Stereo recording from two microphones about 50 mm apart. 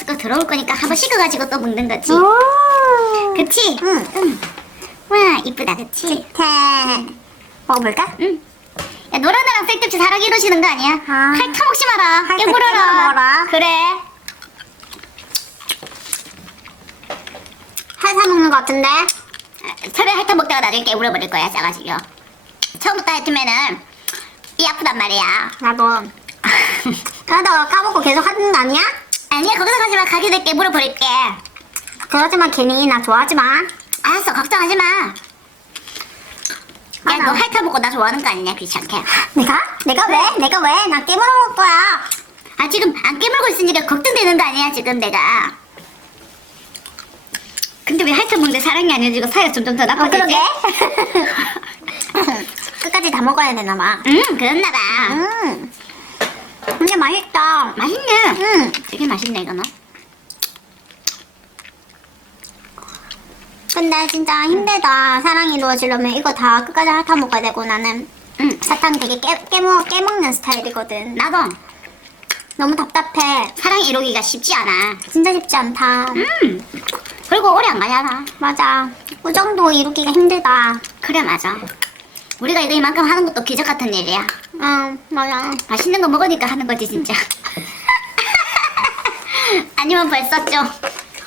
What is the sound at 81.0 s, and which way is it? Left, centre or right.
A woman's voice, centre.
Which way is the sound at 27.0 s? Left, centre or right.
Right.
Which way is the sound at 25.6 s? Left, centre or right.
Right.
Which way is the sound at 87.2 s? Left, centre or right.
Right.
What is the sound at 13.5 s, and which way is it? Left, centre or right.
A child's voice, centre.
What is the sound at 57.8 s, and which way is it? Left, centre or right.
Speech, left.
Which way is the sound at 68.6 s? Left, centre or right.
Right.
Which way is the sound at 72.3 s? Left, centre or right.
Right.